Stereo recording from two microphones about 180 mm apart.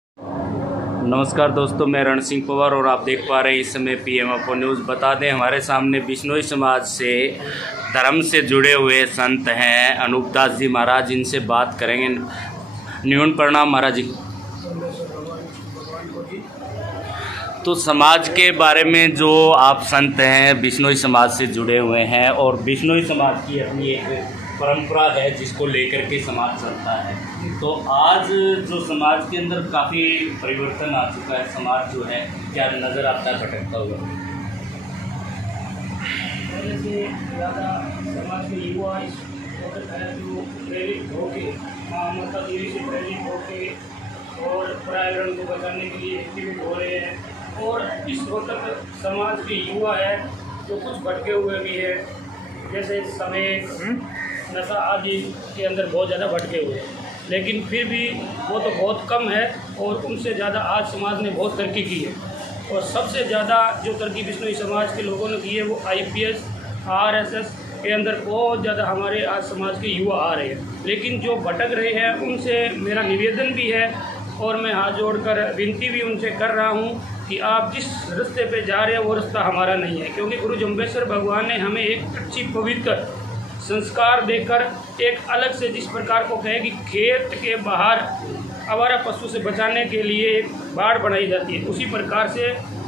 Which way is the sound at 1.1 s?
Centre (ahead or behind).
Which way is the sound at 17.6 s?
5° left (ahead or behind).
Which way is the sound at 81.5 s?
Centre (ahead or behind).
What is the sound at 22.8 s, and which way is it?
Speech, 45° left (ahead or behind).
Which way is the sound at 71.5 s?
Centre (ahead or behind).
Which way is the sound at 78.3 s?
Centre (ahead or behind).